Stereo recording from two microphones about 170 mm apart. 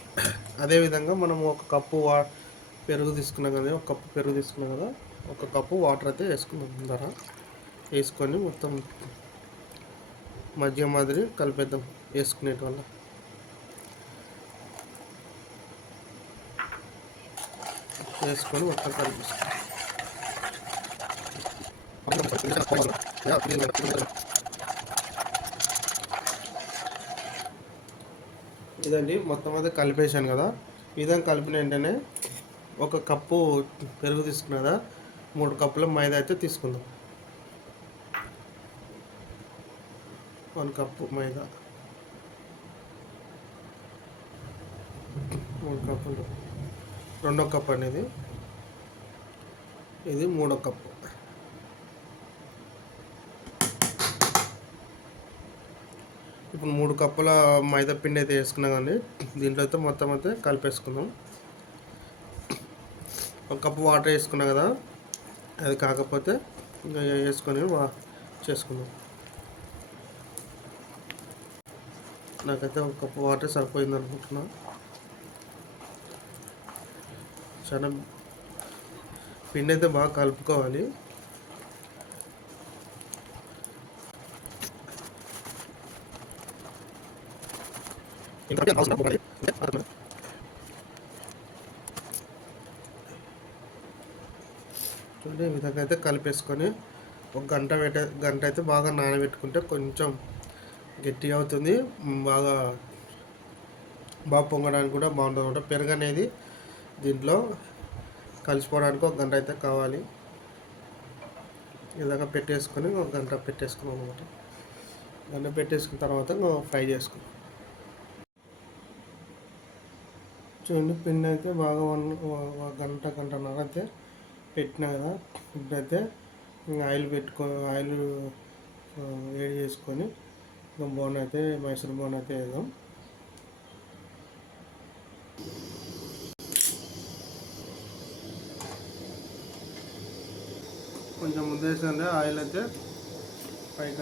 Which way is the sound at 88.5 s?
75° left (ahead or behind).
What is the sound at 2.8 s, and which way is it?
Speech, 70° left (ahead or behind).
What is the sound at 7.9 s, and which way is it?
Speech, 70° left (ahead or behind).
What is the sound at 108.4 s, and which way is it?
Speech, 70° left (ahead or behind).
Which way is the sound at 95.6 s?
60° left (ahead or behind).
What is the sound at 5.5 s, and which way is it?
Speech, 55° left (ahead or behind).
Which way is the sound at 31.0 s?
45° left (ahead or behind).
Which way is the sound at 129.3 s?
45° left (ahead or behind).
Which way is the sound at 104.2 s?
55° left (ahead or behind).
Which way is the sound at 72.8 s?
85° left.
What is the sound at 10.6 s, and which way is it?
Speech, 65° left (ahead or behind).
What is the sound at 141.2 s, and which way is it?
Speech, centre (ahead or behind).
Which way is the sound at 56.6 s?
50° left (ahead or behind).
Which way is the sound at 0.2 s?
75° left (ahead or behind).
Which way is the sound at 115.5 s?
55° left (ahead or behind).